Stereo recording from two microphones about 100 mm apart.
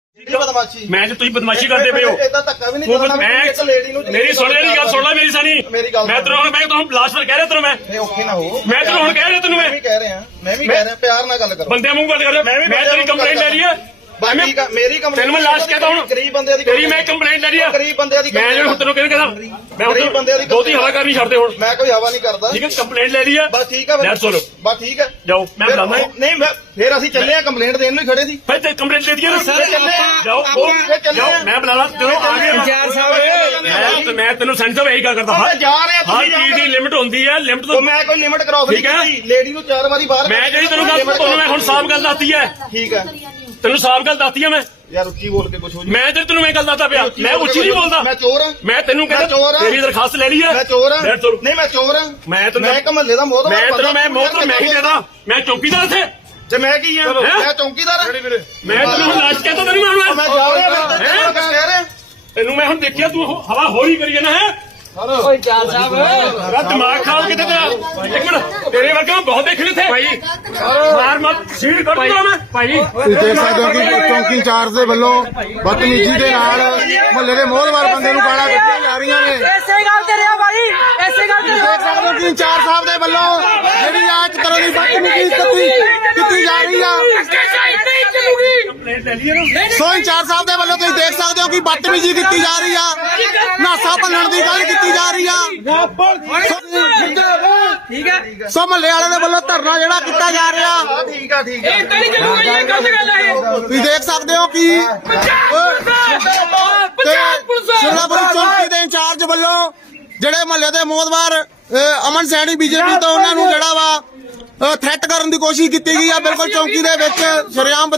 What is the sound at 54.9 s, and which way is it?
A man's voice, centre (ahead or behind).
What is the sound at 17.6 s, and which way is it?
A man's voice, 20° left (ahead or behind).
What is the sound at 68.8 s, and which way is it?
Speech, 15° right (ahead or behind).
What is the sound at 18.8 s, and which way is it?
A man's voice, centre (ahead or behind).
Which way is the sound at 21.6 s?
20° left (ahead or behind).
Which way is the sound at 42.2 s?
15° right (ahead or behind).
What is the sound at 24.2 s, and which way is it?
A man's voice, 10° right (ahead or behind).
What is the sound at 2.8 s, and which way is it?
A man's voice, 20° right (ahead or behind).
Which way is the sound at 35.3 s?
20° left (ahead or behind).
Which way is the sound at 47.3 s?
15° right (ahead or behind).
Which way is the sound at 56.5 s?
20° left (ahead or behind).